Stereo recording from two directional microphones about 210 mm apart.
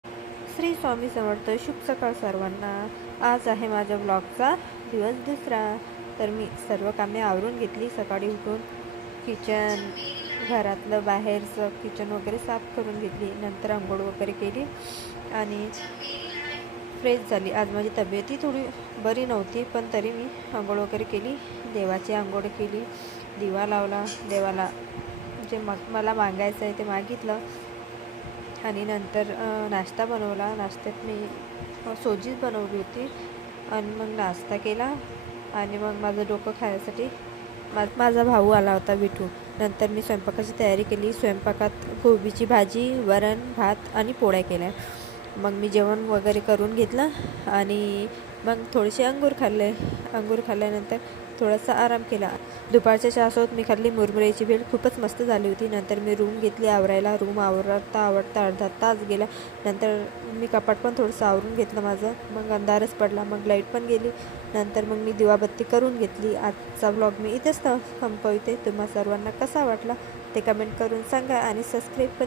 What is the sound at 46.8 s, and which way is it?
A woman's voice, 55° right (ahead or behind).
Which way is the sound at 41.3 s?
50° right (ahead or behind).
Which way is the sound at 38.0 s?
50° right (ahead or behind).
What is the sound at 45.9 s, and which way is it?
Speech, 45° right (ahead or behind).